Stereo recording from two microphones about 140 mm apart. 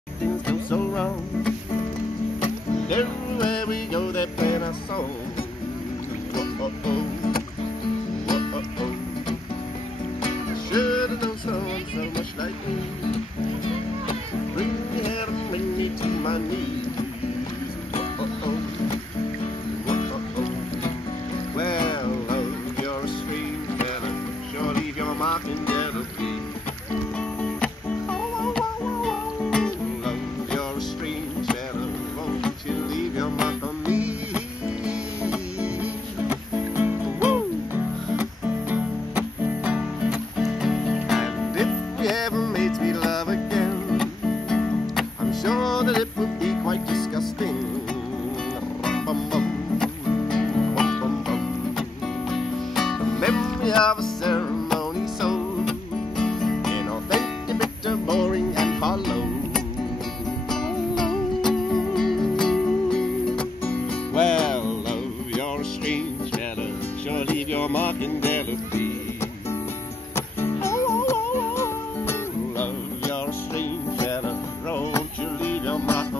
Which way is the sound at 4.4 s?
35° left (ahead or behind).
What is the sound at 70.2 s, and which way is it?
Music, 20° left (ahead or behind).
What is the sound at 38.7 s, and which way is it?
Music, 10° right (ahead or behind).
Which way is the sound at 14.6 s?
40° left (ahead or behind).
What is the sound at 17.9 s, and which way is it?
Music, 45° left (ahead or behind).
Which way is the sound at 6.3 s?
35° left (ahead or behind).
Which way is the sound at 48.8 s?
5° left (ahead or behind).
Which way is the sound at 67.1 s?
10° left (ahead or behind).